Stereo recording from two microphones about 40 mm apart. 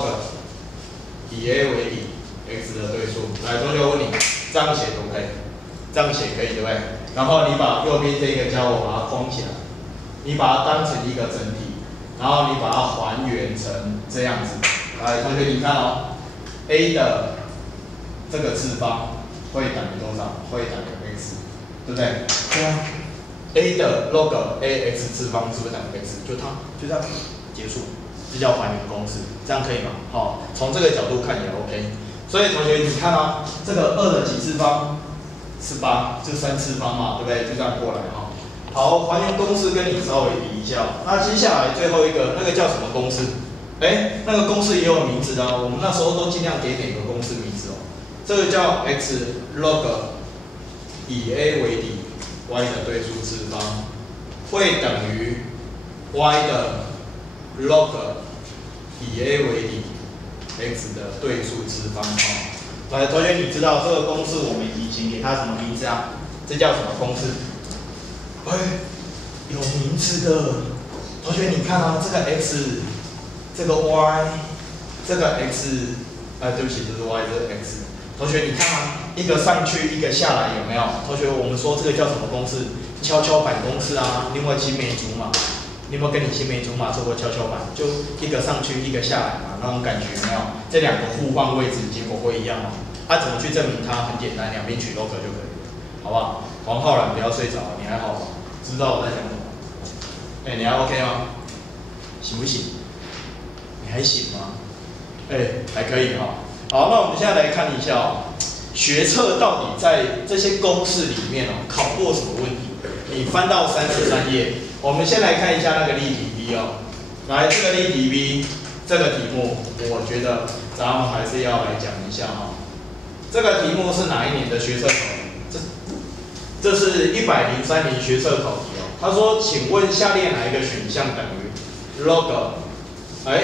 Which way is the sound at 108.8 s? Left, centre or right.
Left.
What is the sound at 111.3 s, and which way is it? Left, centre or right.
Speech, centre.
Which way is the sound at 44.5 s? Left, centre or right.
Centre.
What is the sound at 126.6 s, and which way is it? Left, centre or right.
A man's voice, centre.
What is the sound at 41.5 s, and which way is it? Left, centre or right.
Speech, centre.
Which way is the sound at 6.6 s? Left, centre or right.
Centre.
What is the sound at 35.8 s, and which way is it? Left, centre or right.
A man's voice, centre.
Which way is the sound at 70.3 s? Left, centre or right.
Centre.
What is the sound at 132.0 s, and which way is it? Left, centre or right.
A man's voice, centre.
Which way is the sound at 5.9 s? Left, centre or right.
Centre.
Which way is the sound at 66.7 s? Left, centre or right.
Centre.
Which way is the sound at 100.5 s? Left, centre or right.
Centre.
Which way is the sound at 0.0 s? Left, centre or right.
Centre.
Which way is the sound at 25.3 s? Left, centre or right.
Centre.